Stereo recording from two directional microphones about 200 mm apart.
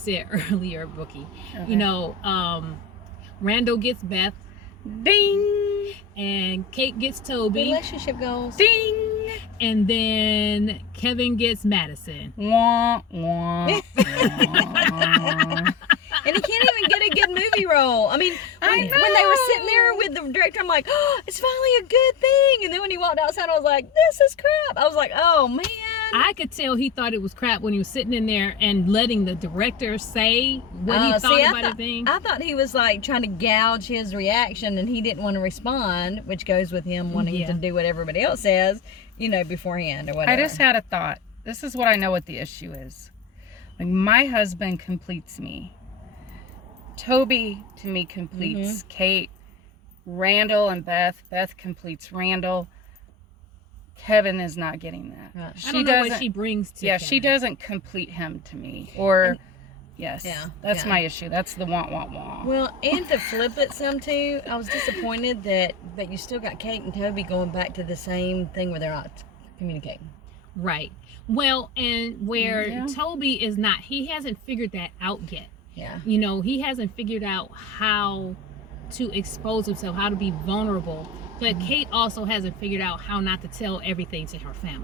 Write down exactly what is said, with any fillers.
said earlier, Bookie, okay. you know, um, Randall gets Beth, ding, and Kate gets Toby, relationship goals, ding, and then Kevin gets Madison. Wah, wah, wah. And he can't even get a good movie role. I mean, when, I when they were sitting there with the director, I'm like, oh, it's finally a good thing. And then when he walked outside, I was like, this is crap. I was like, oh, man. I could tell he thought it was crap when he was sitting in there and letting the director say what uh, he thought see, about the thing. I thought he was like trying to gouge his reaction, and he didn't want to respond, which goes with him wanting yeah. to do what everybody else says, you know, beforehand or whatever. I just had a thought. This is what I know what the issue is. Like, my husband completes me. Toby, to me, completes mm-hmm. Kate. Randall and Beth. Beth completes Randall. Kevin is not getting that. Right. She I don't know what she brings to Yeah, Kevin. She doesn't complete him to me. Or, and, yes, yeah, that's yeah. my issue. That's the want, want, want. Well, and to flip it some, too, I was disappointed that, but you still got Kate and Toby going back to the same thing where they're not communicating. Right. Well, and where yeah. Toby is not, he hasn't figured that out yet. Yeah. You know, he hasn't figured out how to expose himself, how to be vulnerable. But mm-hmm. Kate also hasn't figured out how not to tell everything to her family.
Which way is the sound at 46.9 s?
15° right (ahead or behind).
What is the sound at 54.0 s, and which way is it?
Speech, 15° right (ahead or behind).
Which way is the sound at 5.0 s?
15° right (ahead or behind).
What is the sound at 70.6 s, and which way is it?
A woman's voice, 5° left (ahead or behind).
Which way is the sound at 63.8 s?
20° left (ahead or behind).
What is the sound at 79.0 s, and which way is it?
A woman's voice, 5° left (ahead or behind).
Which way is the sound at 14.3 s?
5° left (ahead or behind).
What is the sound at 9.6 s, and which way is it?
Speech, 5° left (ahead or behind).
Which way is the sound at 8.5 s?
15° right (ahead or behind).